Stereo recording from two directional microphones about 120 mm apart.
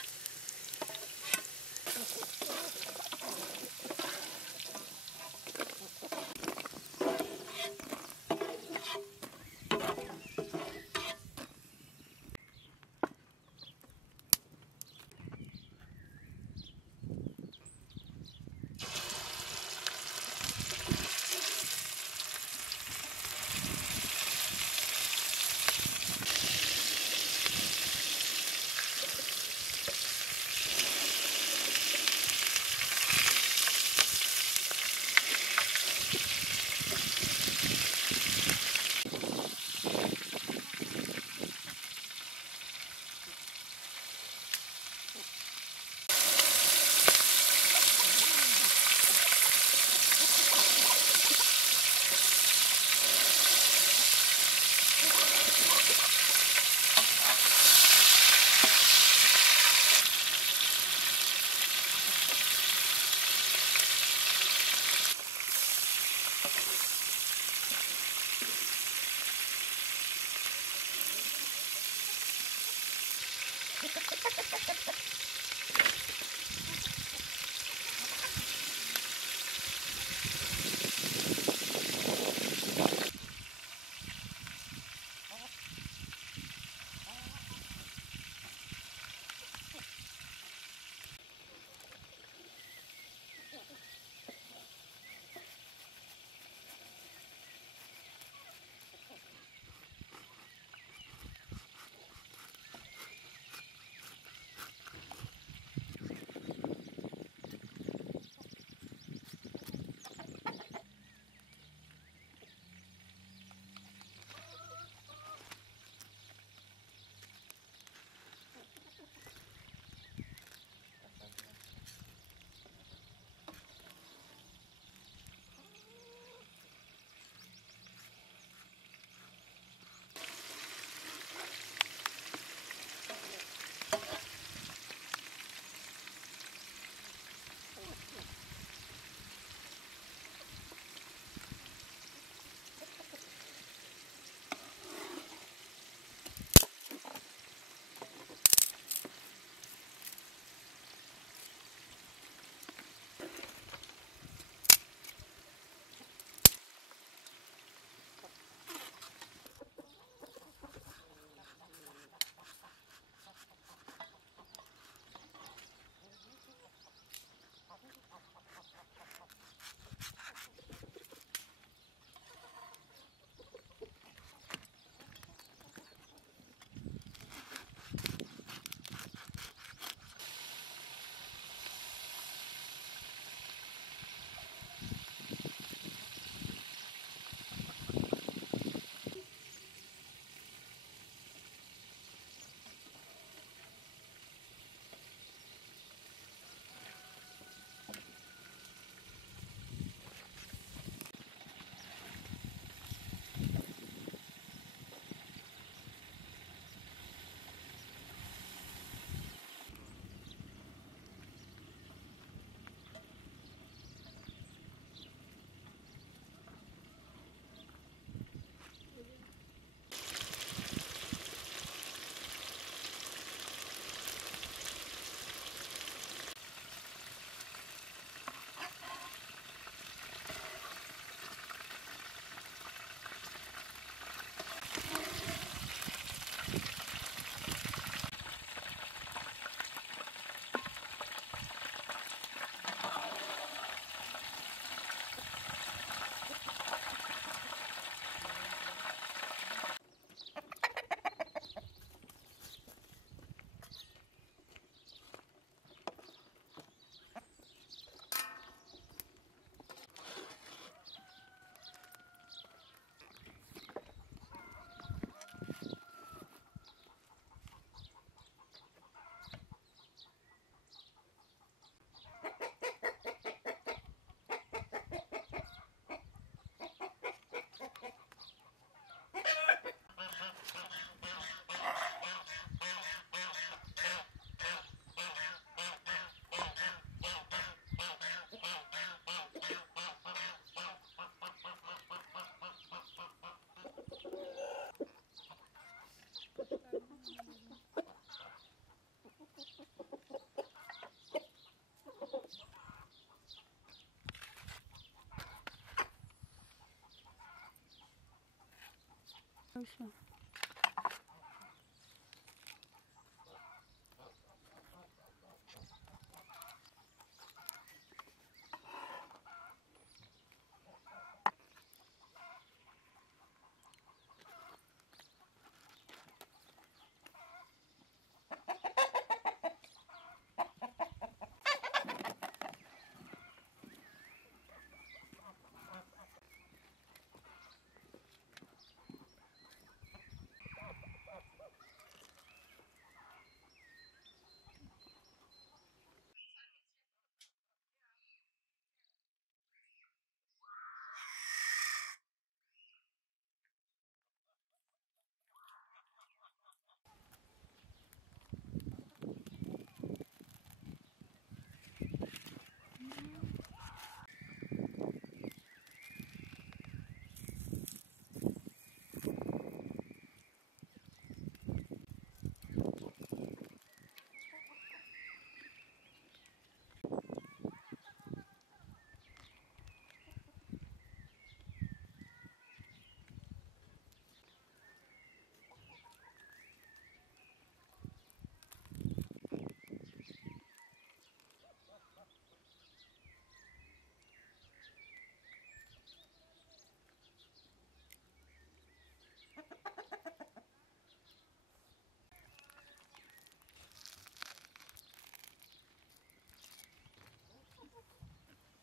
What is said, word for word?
Все.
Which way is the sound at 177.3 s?
Centre (ahead or behind).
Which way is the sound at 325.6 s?
Centre (ahead or behind).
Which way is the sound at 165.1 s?
40° right (ahead or behind).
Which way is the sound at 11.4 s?
10° right (ahead or behind).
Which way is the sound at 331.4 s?
Centre (ahead or behind).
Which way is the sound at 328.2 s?
50° left (ahead or behind).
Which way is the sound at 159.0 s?
Centre (ahead or behind).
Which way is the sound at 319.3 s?
45° left (ahead or behind).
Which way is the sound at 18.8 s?
5° right (ahead or behind).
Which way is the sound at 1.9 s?
10° right (ahead or behind).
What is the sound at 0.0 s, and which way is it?
Frying, 5° left (ahead or behind).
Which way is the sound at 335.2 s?
50° left (ahead or behind).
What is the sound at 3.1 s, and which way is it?
Water, 5° right (ahead or behind).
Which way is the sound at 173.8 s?
40° left (ahead or behind).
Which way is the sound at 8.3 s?
5° left (ahead or behind).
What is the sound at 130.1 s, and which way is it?
Frying, centre (ahead or behind).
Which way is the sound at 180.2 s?
40° right (ahead or behind).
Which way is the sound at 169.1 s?
Centre (ahead or behind).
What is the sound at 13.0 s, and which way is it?
Chicken, 5° right (ahead or behind).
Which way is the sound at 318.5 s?
30° left (ahead or behind).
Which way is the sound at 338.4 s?
Centre (ahead or behind).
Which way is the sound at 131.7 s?
5° left (ahead or behind).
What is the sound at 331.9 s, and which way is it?
Chicken, 15° right (ahead or behind).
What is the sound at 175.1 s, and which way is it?
Clip-clop, 5° left (ahead or behind).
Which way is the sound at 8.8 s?
Centre (ahead or behind).